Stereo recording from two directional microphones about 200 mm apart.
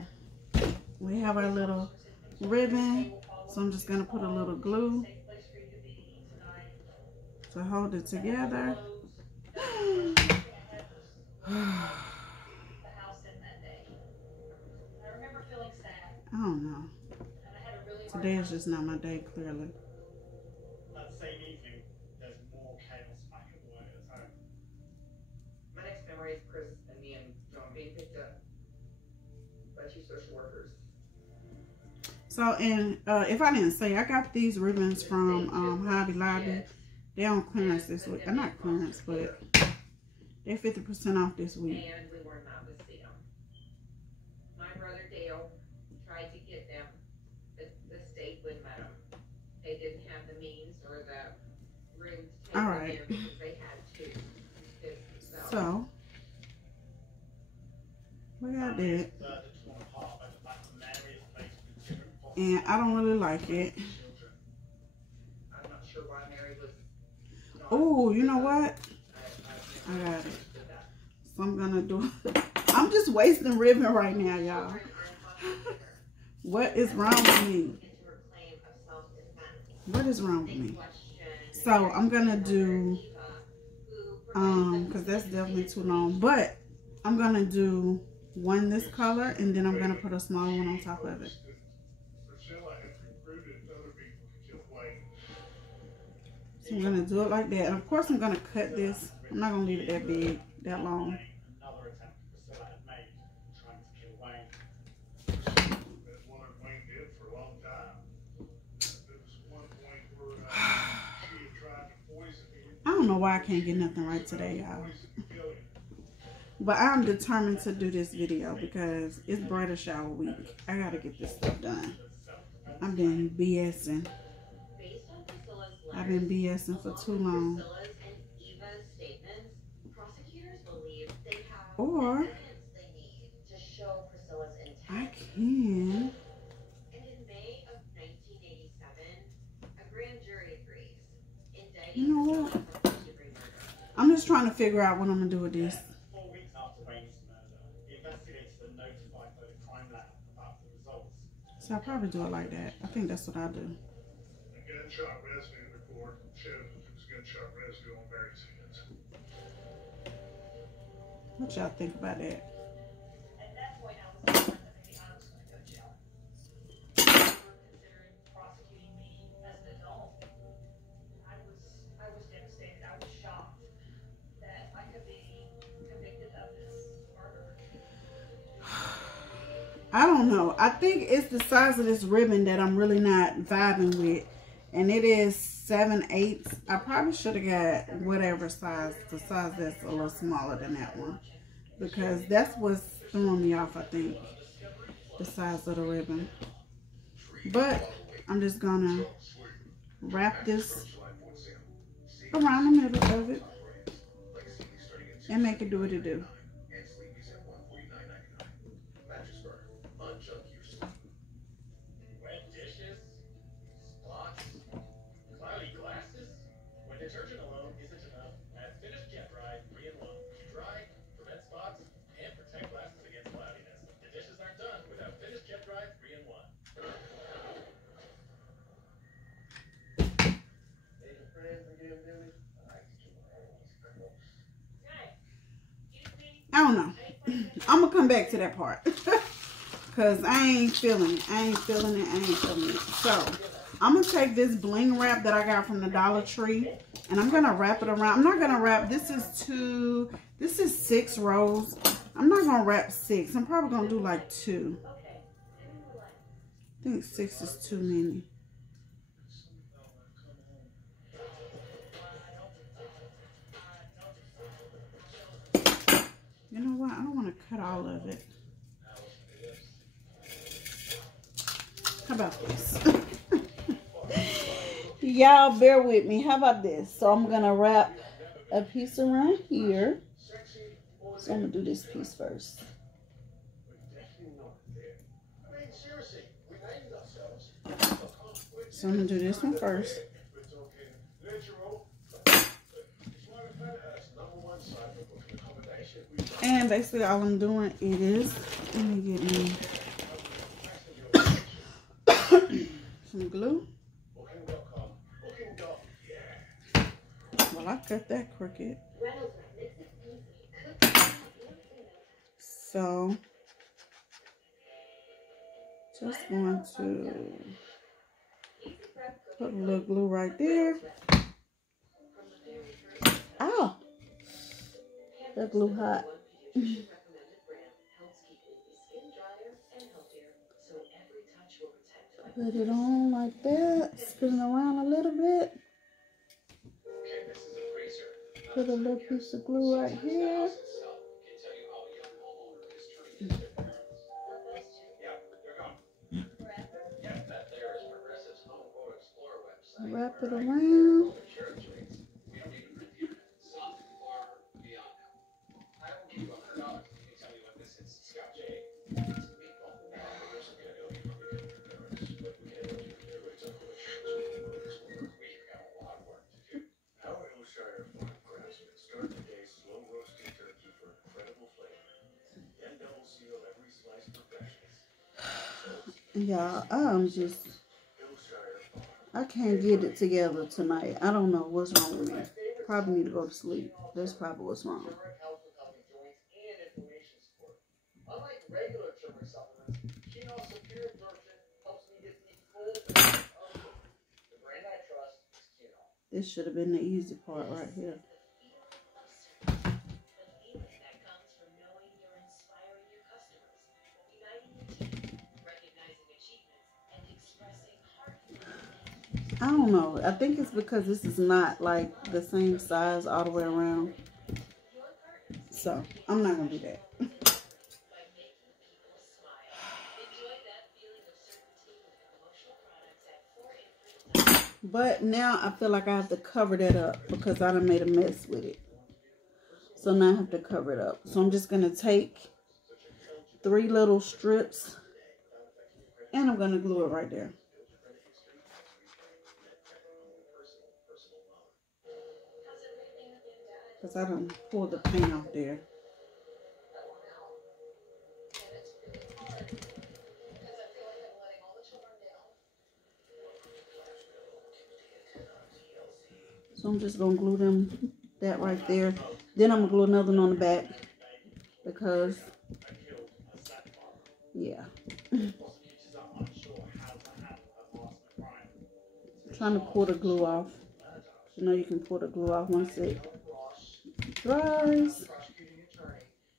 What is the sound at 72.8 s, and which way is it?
Speech, 10° right (ahead or behind).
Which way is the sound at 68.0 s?
10° right (ahead or behind).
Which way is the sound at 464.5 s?
5° left (ahead or behind).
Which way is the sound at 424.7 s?
15° left (ahead or behind).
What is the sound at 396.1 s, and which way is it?
Speech, 5° left (ahead or behind).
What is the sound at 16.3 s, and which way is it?
Speech, 10° right (ahead or behind).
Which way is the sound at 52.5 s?
10° right (ahead or behind).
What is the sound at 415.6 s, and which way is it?
Speech, 5° left (ahead or behind).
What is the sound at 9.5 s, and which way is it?
Gasp, 10° right (ahead or behind).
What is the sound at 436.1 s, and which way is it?
Speech, centre (ahead or behind).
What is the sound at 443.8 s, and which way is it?
Speech, 5° left (ahead or behind).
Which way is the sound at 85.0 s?
10° right (ahead or behind).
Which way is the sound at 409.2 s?
5° left (ahead or behind).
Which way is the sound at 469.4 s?
5° left (ahead or behind).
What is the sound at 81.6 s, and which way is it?
Speech, 10° right (ahead or behind).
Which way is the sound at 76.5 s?
10° right (ahead or behind).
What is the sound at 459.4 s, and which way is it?
Speech, centre (ahead or behind).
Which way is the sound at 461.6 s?
5° left (ahead or behind).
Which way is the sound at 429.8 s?
Centre (ahead or behind).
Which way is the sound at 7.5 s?
5° right (ahead or behind).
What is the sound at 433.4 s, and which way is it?
Speech, 5° left (ahead or behind).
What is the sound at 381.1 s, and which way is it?
Speech, centre (ahead or behind).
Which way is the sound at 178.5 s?
10° right (ahead or behind).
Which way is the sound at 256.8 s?
10° right (ahead or behind).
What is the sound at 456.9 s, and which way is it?
Speech, 5° right (ahead or behind).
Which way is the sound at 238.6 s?
10° right (ahead or behind).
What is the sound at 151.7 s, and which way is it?
A woman's voice, 10° right (ahead or behind).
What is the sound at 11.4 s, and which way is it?
Gasp, 10° right (ahead or behind).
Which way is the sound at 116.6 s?
10° right (ahead or behind).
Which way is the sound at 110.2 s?
10° right (ahead or behind).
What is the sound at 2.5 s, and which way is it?
Speech, 10° right (ahead or behind).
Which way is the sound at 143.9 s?
10° right (ahead or behind).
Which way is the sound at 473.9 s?
5° left (ahead or behind).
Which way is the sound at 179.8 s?
10° right (ahead or behind).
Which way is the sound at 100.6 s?
10° right (ahead or behind).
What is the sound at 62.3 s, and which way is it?
Speech, 15° right (ahead or behind).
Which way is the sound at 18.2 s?
10° right (ahead or behind).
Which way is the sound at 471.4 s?
5° left (ahead or behind).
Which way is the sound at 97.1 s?
15° right (ahead or behind).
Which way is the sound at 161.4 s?
10° right (ahead or behind).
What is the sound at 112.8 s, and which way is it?
Speech, 10° right (ahead or behind).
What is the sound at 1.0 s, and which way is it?
Speech, 15° right (ahead or behind).